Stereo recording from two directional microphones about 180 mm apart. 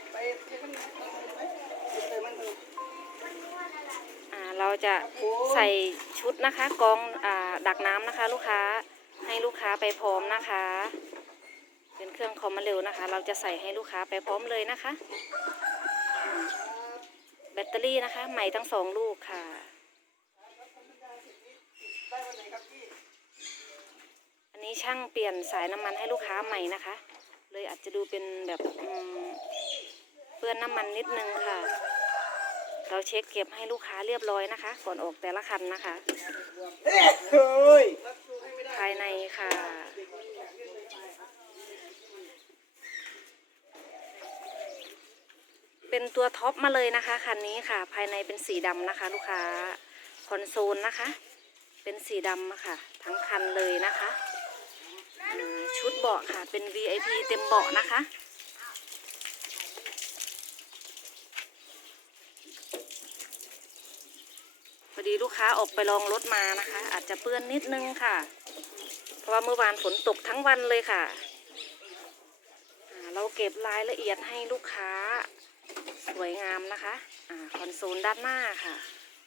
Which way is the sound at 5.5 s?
5° right (ahead or behind).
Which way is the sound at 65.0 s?
Centre (ahead or behind).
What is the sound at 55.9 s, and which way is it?
Speech, 10° left (ahead or behind).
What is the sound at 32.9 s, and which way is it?
Speech, 5° right (ahead or behind).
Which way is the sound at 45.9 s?
Centre (ahead or behind).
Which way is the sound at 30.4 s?
Centre (ahead or behind).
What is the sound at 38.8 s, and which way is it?
Speech, 5° right (ahead or behind).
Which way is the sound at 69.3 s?
5° left (ahead or behind).